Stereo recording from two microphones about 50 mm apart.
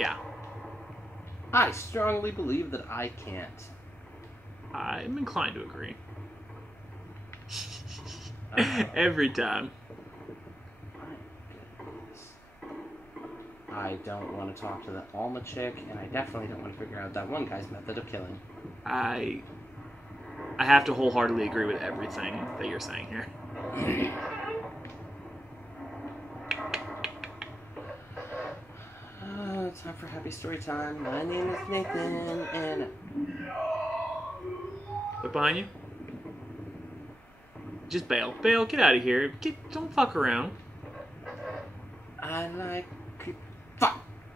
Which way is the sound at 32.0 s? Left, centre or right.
Left.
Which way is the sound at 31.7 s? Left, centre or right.
Left.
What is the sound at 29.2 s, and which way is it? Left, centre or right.
Speech, left.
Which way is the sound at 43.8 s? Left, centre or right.
Left.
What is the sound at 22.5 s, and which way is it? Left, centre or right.
Speech, centre.